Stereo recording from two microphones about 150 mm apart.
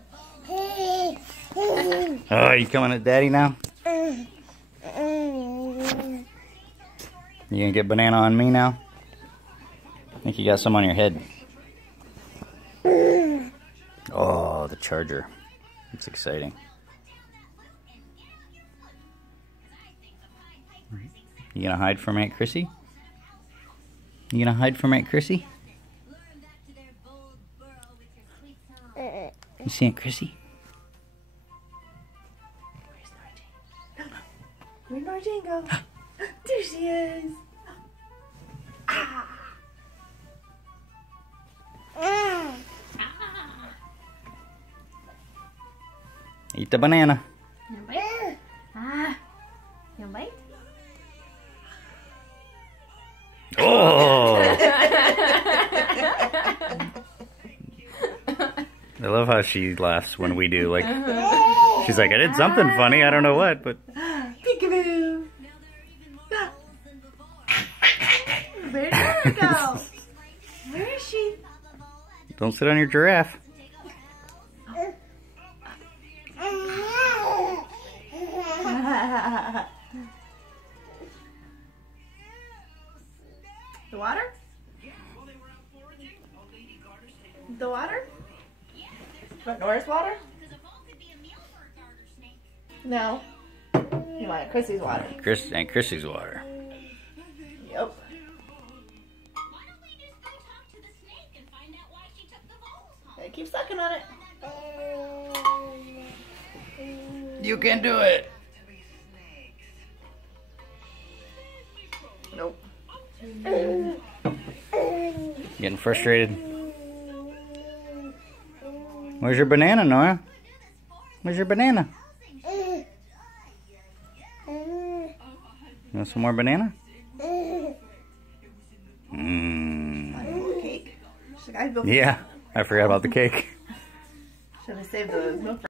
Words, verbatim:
Oh, you coming at Daddy now? You gonna get banana on me now? I think you got some on your head. Oh, the charger. It's exciting. You gonna hide from Aunt Chrissy? You gonna hide from Aunt Chrissy? You see Aunt Chrissy? Where'd Norjane go? There she is! Ah. Ah. Eat the banana. You bite? Ah. You bite? Oh! I love how she laughs when we do, like, she's like, I did something funny, I don't know what, but... Peekaboo! Where'd Nora go? Where is she? Don't sit on your giraffe. The water? The water? Want Nora's water? No. You want Chrissy's water. Chris and Chrissy's water. Yep. Hey, keep sucking on it. You can do it. Nope. Getting frustrated. Where's your banana, Nora? Where's your banana? You want some more banana? Mmm. Cake? Yeah, I forgot about the cake. Should I save the milk for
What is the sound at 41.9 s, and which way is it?
Babbling, 5° right (ahead or behind).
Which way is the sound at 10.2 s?
35° left (ahead or behind).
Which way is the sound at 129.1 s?
20° left (ahead or behind).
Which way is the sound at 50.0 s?
20° left (ahead or behind).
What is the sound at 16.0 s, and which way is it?
Speech, 20° left (ahead or behind).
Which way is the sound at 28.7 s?
20° left (ahead or behind).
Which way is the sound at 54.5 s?
25° left (ahead or behind).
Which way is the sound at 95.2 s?
10° left (ahead or behind).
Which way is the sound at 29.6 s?
35° left (ahead or behind).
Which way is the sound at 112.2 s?
20° left (ahead or behind).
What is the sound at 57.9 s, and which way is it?
Speech, 20° left (ahead or behind).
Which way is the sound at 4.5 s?
5° left (ahead or behind).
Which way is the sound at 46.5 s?
20° left (ahead or behind).